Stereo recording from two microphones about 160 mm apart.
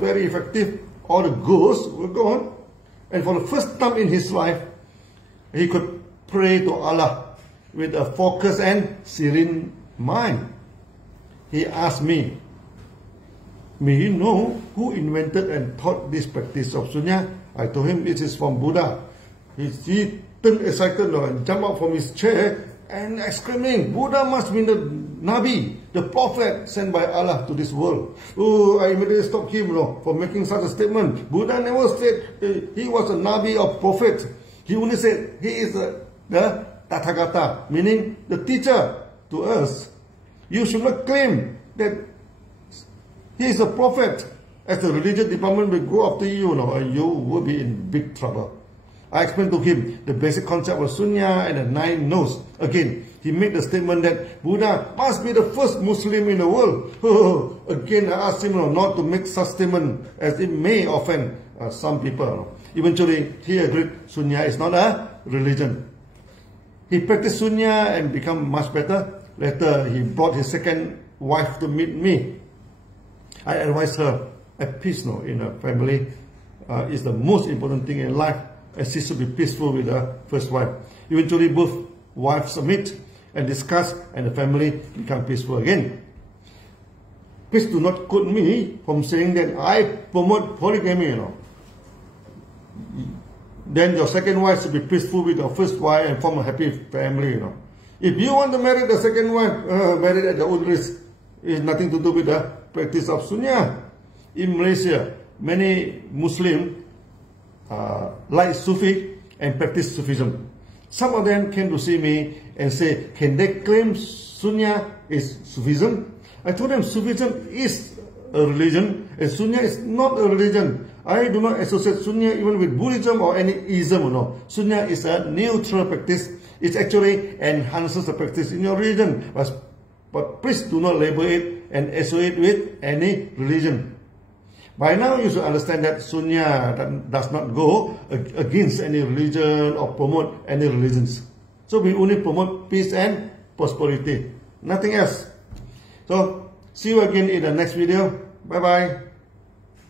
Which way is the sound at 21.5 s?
5° right (ahead or behind).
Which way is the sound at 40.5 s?
15° right (ahead or behind).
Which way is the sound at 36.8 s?
15° right (ahead or behind).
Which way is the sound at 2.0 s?
15° right (ahead or behind).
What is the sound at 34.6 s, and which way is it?
A man's voice, 15° right (ahead or behind).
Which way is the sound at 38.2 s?
20° right (ahead or behind).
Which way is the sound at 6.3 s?
15° right (ahead or behind).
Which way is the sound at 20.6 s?
Centre (ahead or behind).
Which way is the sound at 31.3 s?
15° right (ahead or behind).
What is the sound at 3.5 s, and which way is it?
A man's voice, 10° right (ahead or behind).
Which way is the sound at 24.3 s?
45° left (ahead or behind).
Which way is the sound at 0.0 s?
10° right (ahead or behind).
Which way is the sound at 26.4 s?
20° right (ahead or behind).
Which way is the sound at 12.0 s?
15° right (ahead or behind).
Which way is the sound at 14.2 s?
15° right (ahead or behind).